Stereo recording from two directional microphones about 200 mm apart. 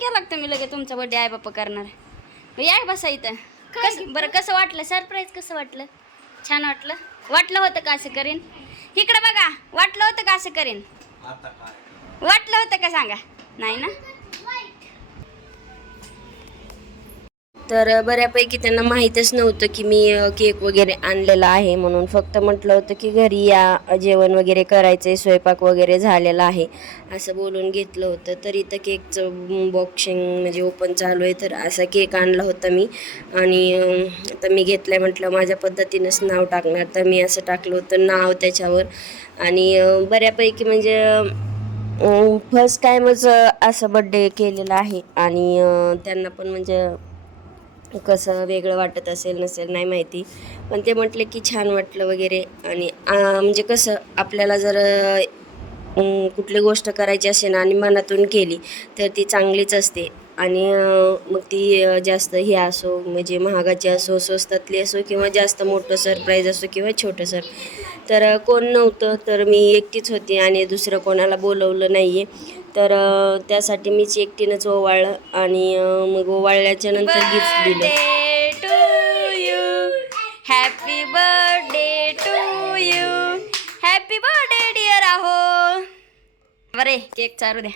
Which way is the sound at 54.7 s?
40° right (ahead or behind).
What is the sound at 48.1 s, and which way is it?
Speech, 35° right (ahead or behind).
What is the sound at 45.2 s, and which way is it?
Speech, 40° right (ahead or behind).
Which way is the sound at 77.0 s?
5° left (ahead or behind).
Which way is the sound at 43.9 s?
40° right (ahead or behind).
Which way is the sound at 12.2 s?
10° left (ahead or behind).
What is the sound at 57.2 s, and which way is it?
Speech, 40° right (ahead or behind).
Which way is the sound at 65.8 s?
40° right (ahead or behind).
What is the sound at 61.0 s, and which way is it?
Speech, 25° right (ahead or behind).